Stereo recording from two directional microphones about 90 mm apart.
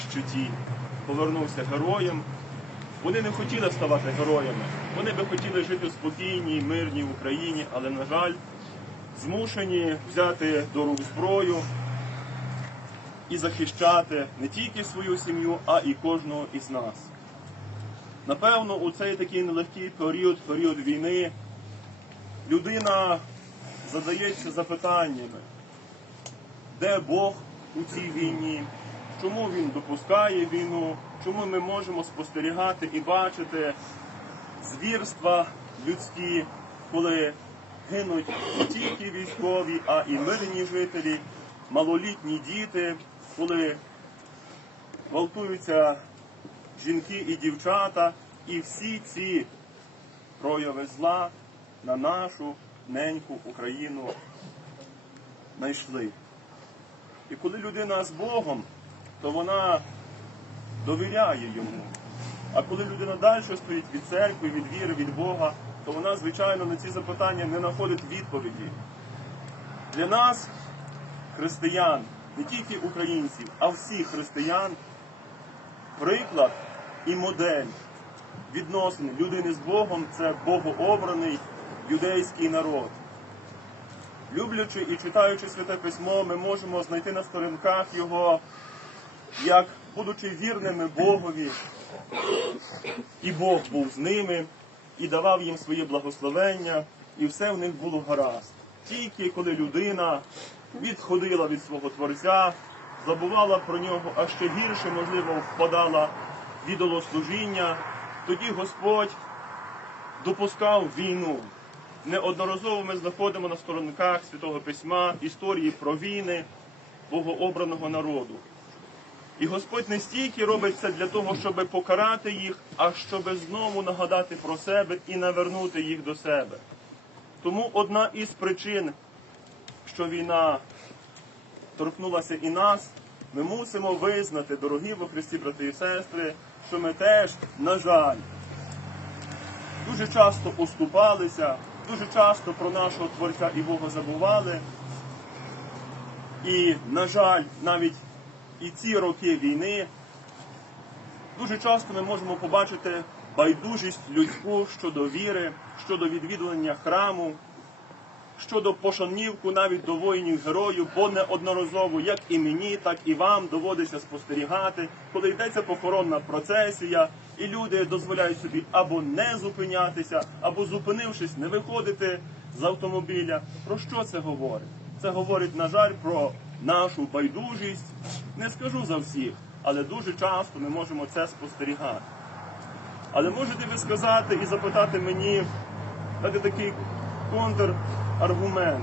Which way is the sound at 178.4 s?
20° right (ahead or behind).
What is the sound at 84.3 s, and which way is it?
A man's voice, 35° right (ahead or behind).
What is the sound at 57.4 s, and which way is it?
A man's voice, 30° right (ahead or behind).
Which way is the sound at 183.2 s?
20° right (ahead or behind).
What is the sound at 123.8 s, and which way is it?
A man's voice, 15° right (ahead or behind).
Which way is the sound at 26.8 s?
30° right (ahead or behind).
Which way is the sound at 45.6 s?
30° right (ahead or behind).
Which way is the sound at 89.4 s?
35° right (ahead or behind).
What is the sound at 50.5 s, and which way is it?
Speech, 25° right (ahead or behind).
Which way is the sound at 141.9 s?
25° right (ahead or behind).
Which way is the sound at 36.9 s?
25° right (ahead or behind).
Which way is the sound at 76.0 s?
30° right (ahead or behind).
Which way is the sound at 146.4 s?
30° right (ahead or behind).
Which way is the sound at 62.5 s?
35° right (ahead or behind).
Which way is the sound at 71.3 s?
25° right (ahead or behind).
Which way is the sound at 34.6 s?
25° right (ahead or behind).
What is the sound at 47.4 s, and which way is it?
Speech, 25° right (ahead or behind).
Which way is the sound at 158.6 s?
20° right (ahead or behind).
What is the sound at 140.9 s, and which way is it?
A man's voice, 25° right (ahead or behind).